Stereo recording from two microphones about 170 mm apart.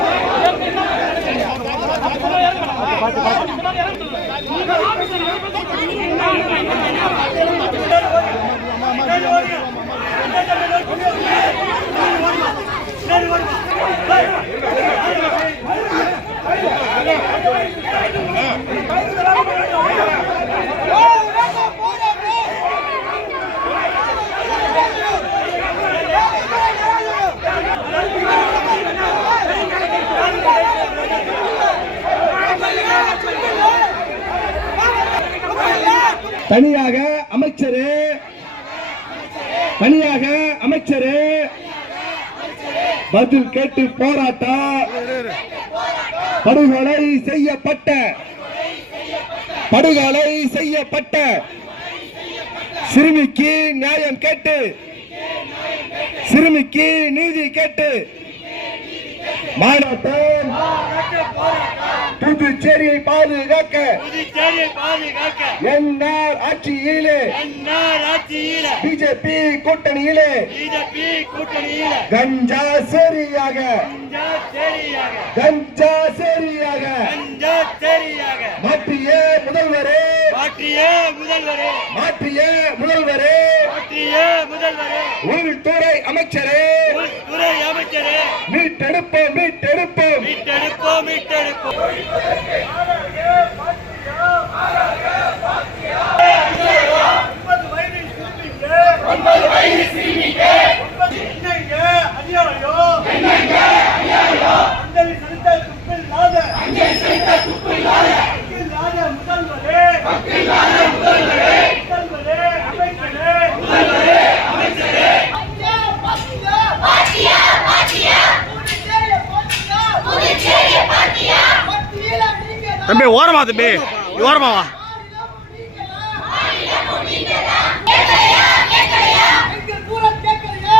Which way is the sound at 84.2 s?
35° right (ahead or behind).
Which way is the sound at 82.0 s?
80° right.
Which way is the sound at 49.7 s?
55° right (ahead or behind).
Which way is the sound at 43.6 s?
45° right (ahead or behind).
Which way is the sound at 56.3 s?
45° right (ahead or behind).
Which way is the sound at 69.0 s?
75° right (ahead or behind).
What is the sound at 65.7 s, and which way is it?
A man's voice, 85° right.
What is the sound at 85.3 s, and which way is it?
A man's voice, 65° right (ahead or behind).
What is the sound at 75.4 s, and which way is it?
A man's voice, 70° right (ahead or behind).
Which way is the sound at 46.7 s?
45° right (ahead or behind).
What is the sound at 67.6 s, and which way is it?
Speech, 55° right (ahead or behind).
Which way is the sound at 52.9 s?
40° right (ahead or behind).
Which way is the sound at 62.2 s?
70° right (ahead or behind).